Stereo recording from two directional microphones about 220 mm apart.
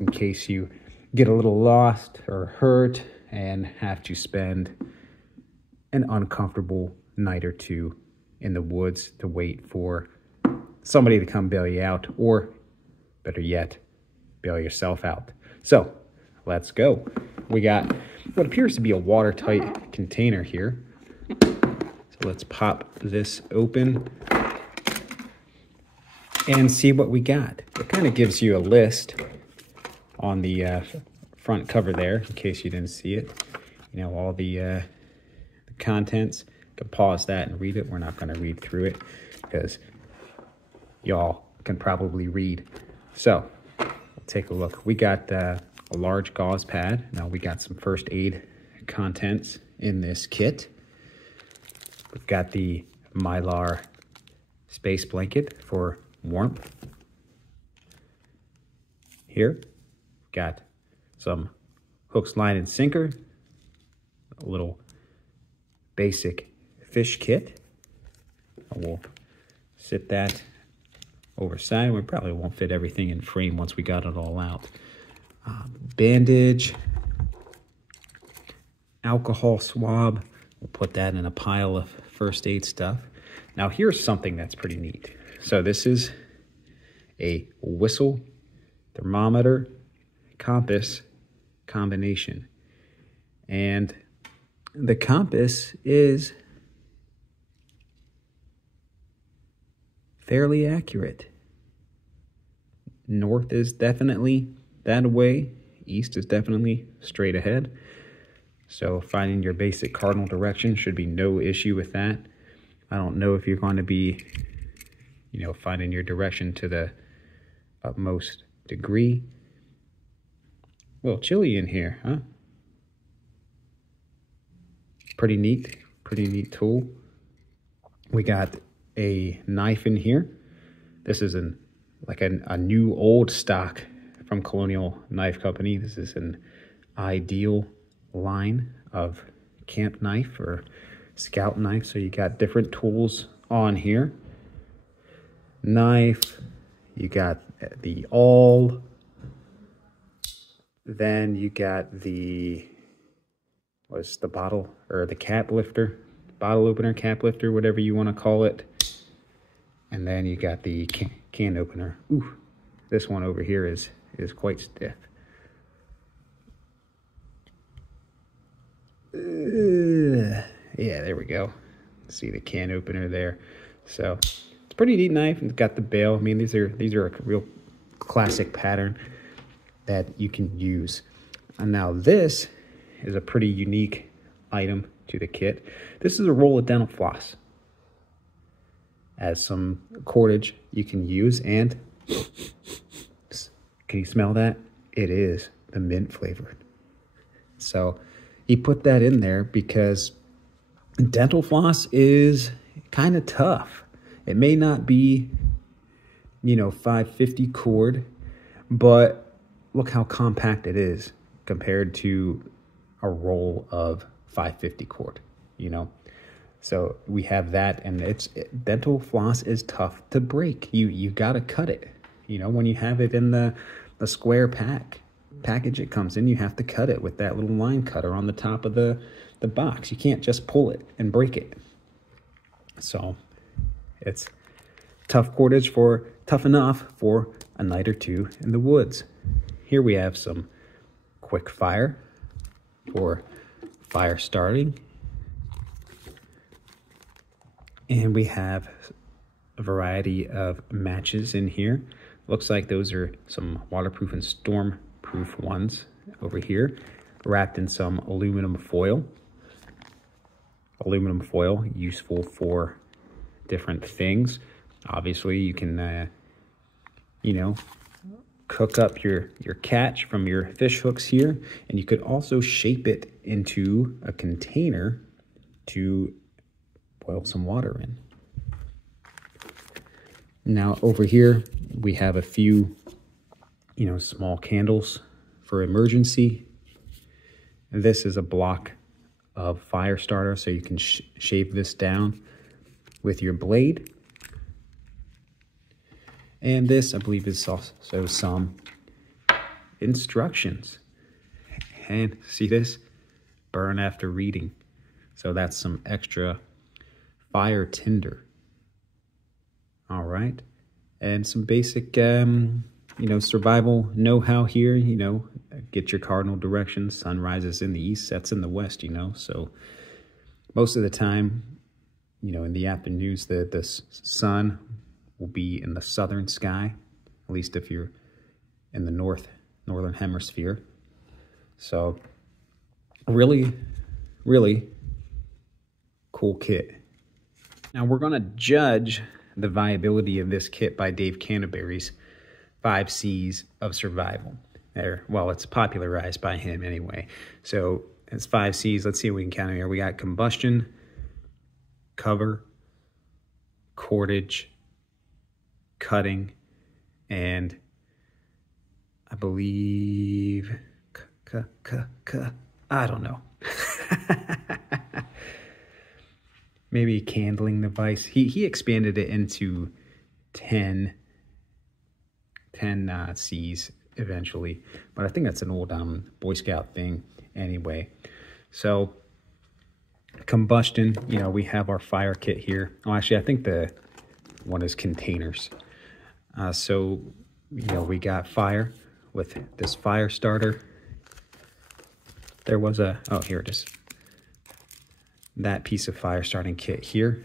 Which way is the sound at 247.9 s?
20° right (ahead or behind).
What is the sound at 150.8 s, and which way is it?
Speech, 10° right (ahead or behind).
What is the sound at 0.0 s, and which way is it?
Speech, 5° right (ahead or behind).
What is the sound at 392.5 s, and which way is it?
Speech, 10° right (ahead or behind).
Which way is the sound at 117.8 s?
5° right (ahead or behind).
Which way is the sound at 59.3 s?
10° right (ahead or behind).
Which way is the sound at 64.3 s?
10° right (ahead or behind).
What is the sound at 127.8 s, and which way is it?
Speech, 15° right (ahead or behind).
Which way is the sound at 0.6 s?
10° left (ahead or behind).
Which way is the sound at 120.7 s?
5° right (ahead or behind).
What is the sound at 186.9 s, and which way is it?
Speech, 10° right (ahead or behind).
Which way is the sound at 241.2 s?
10° right (ahead or behind).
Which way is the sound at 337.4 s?
15° right (ahead or behind).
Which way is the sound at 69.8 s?
10° right (ahead or behind).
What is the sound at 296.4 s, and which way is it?
Speech, 20° right (ahead or behind).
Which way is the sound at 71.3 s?
10° right (ahead or behind).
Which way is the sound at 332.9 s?
20° right (ahead or behind).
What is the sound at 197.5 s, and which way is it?
Speech, 25° right (ahead or behind).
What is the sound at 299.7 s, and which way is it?
Speech, 10° right (ahead or behind).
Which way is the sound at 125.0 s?
10° right (ahead or behind).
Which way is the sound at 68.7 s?
Centre (ahead or behind).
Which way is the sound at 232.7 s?
25° right (ahead or behind).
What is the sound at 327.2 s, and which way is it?
Speech, 15° right (ahead or behind).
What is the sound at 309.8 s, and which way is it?
Speech, 10° right (ahead or behind).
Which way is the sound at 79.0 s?
10° right (ahead or behind).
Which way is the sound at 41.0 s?
5° right (ahead or behind).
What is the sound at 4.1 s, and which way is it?
Speech, 5° right (ahead or behind).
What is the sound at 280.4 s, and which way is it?
Speech, 20° right (ahead or behind).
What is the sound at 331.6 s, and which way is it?
Speech, 20° right (ahead or behind).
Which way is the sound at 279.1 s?
Centre (ahead or behind).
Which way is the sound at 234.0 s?
10° right (ahead or behind).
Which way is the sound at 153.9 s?
10° right (ahead or behind).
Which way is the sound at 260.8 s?
10° right (ahead or behind).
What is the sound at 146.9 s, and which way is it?
Speech, 15° right (ahead or behind).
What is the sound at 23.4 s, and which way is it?
Speech, centre (ahead or behind).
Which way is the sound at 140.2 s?
10° right (ahead or behind).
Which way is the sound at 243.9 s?
25° right (ahead or behind).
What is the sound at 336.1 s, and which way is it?
Speech, 20° right (ahead or behind).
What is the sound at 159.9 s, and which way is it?
Speech, 5° right (ahead or behind).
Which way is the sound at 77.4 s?
15° right (ahead or behind).